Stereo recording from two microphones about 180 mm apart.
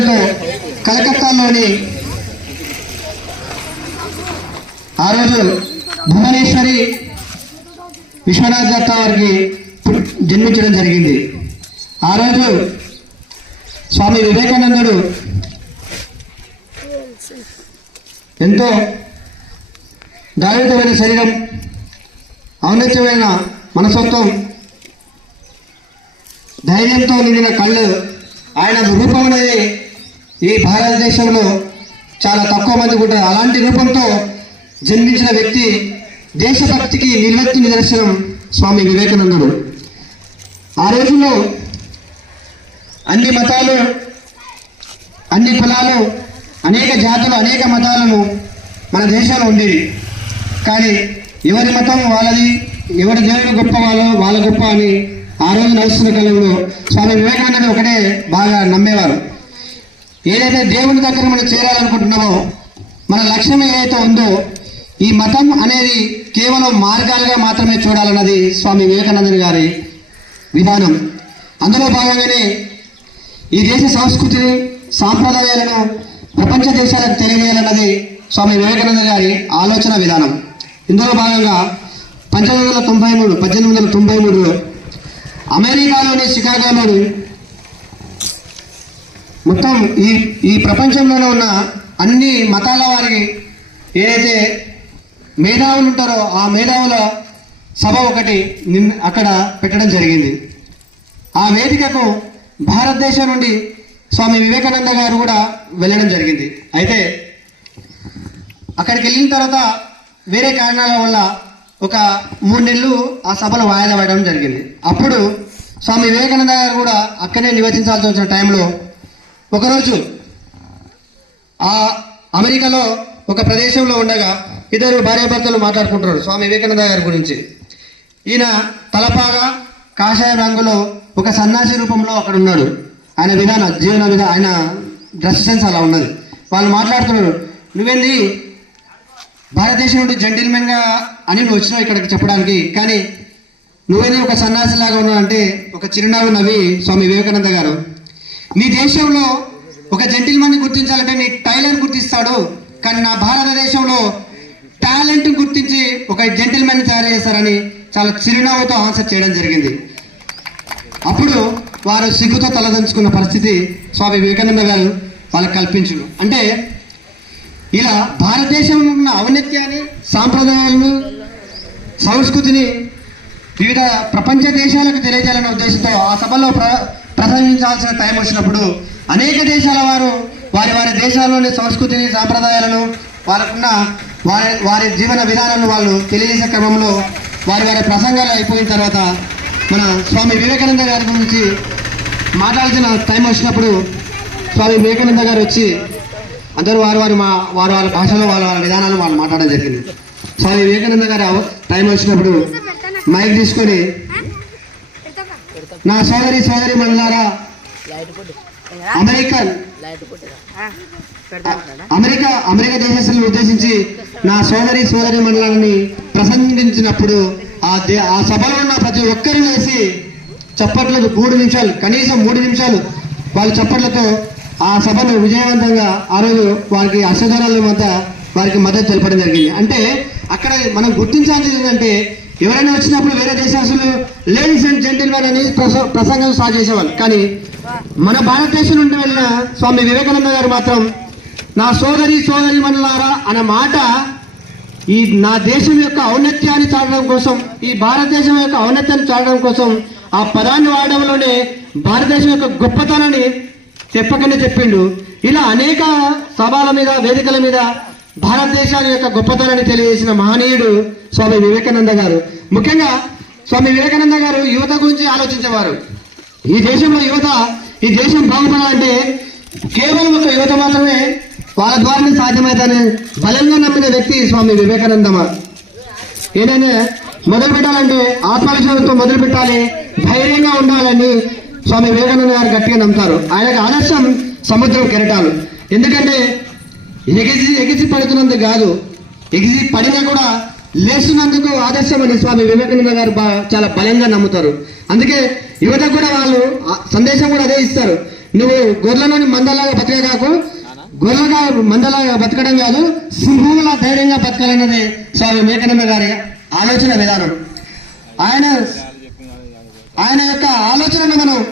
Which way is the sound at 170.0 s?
30° right (ahead or behind).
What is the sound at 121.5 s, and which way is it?
A man's voice, 30° right (ahead or behind).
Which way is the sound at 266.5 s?
35° right (ahead or behind).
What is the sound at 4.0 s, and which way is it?
Music, 25° left (ahead or behind).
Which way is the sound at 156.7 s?
35° right (ahead or behind).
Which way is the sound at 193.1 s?
55° right (ahead or behind).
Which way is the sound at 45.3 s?
30° right (ahead or behind).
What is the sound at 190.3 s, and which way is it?
A man's voice, 30° right (ahead or behind).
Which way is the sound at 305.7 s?
35° right (ahead or behind).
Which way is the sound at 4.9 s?
25° right (ahead or behind).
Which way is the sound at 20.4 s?
25° right (ahead or behind).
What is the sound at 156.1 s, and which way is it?
A man's voice, 70° right (ahead or behind).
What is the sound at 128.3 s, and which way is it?
A man's voice, 30° right (ahead or behind).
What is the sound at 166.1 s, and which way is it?
A man's voice, 30° right (ahead or behind).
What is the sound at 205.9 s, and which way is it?
A man's voice, 35° right (ahead or behind).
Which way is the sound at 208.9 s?
35° right (ahead or behind).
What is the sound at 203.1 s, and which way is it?
A man's voice, 30° right (ahead or behind).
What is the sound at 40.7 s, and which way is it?
A man's voice, 25° right (ahead or behind).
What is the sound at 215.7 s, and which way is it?
A man's voice, 30° right (ahead or behind).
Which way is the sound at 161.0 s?
30° right (ahead or behind).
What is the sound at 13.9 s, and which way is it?
A man's voice, 30° right (ahead or behind).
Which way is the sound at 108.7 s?
25° right (ahead or behind).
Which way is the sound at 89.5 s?
25° right (ahead or behind).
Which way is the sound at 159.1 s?
35° right (ahead or behind).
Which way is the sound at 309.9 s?
30° right (ahead or behind).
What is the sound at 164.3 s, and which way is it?
A man's voice, 30° right (ahead or behind).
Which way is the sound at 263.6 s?
30° right (ahead or behind).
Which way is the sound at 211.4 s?
35° right (ahead or behind).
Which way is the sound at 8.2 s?
25° right (ahead or behind).